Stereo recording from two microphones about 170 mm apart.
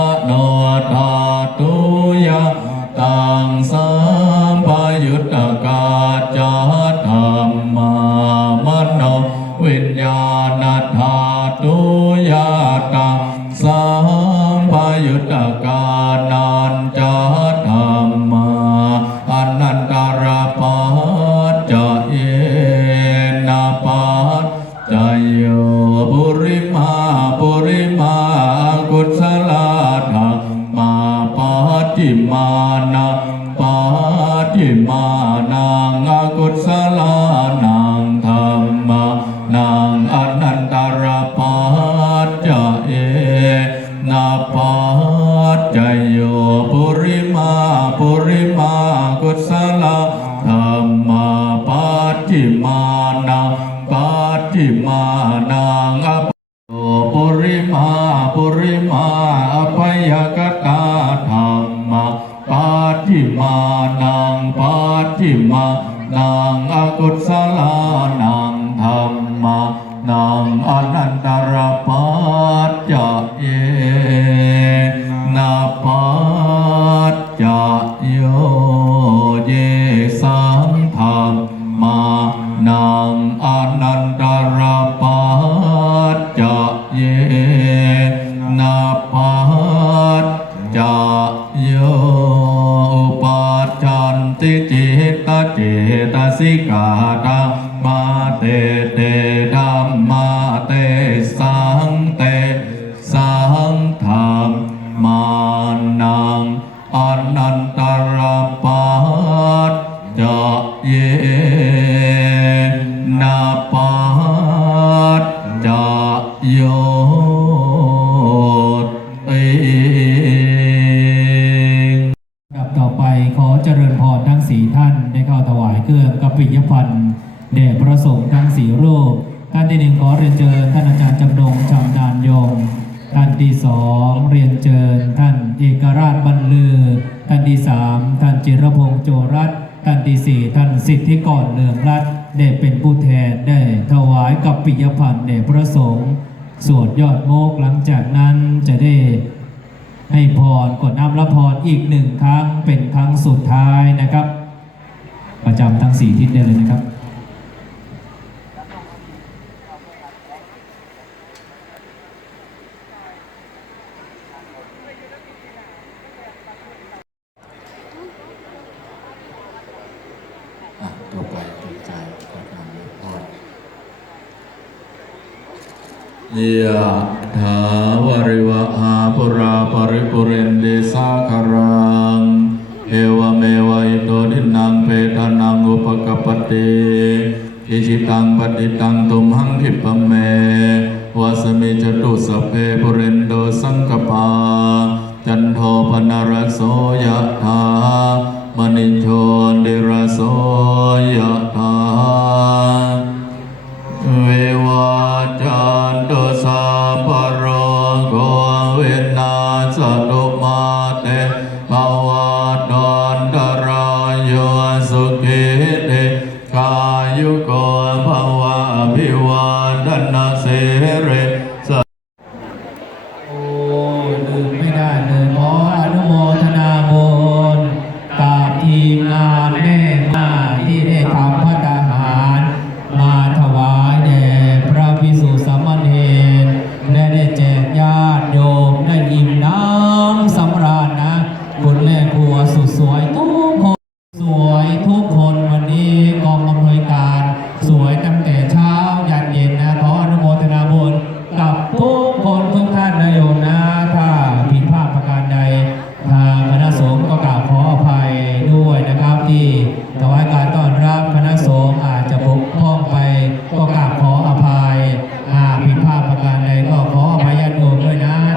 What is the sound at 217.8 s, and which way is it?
Mantra, 30° right (ahead or behind).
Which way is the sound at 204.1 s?
30° right (ahead or behind).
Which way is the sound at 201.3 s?
25° right (ahead or behind).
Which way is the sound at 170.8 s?
30° right (ahead or behind).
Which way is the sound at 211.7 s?
25° right (ahead or behind).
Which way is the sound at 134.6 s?
40° right (ahead or behind).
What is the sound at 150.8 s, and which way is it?
A man's voice, 40° right (ahead or behind).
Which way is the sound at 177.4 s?
70° right (ahead or behind).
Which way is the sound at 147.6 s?
40° right (ahead or behind).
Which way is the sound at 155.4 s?
35° right (ahead or behind).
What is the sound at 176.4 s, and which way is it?
Speech, 65° right (ahead or behind).